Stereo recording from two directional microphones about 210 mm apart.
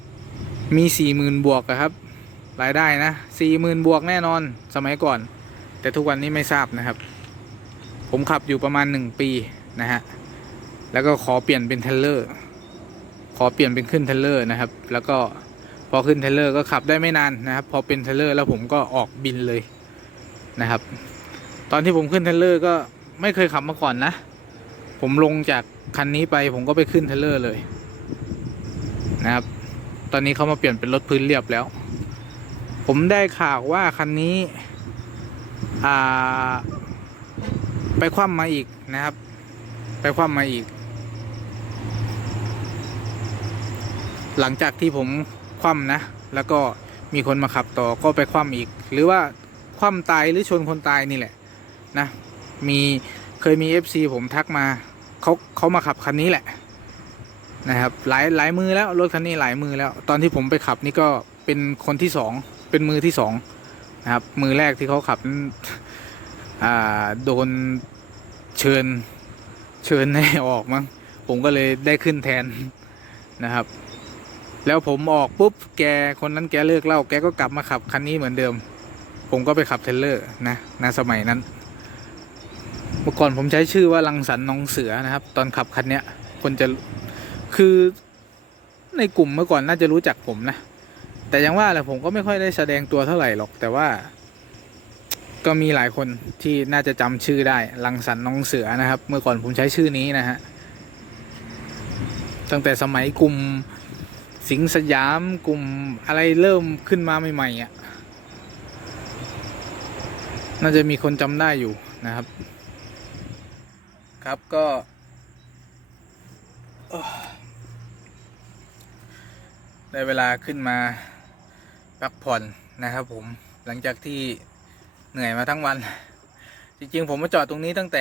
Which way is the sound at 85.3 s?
15° right (ahead or behind).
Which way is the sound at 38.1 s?
15° right (ahead or behind).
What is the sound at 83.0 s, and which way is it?
Speech, 5° left (ahead or behind).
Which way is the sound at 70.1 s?
5° right (ahead or behind).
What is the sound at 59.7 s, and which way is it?
Speech, 20° right (ahead or behind).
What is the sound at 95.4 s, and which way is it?
Speech, 15° right (ahead or behind).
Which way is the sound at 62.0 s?
10° right (ahead or behind).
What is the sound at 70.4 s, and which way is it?
Speech, 20° right (ahead or behind).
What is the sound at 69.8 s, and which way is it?
Speech, 10° left (ahead or behind).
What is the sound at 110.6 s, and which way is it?
Speech, 20° right (ahead or behind).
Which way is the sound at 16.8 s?
15° right (ahead or behind).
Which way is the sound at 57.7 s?
10° right (ahead or behind).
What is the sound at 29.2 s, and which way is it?
Speech, 5° right (ahead or behind).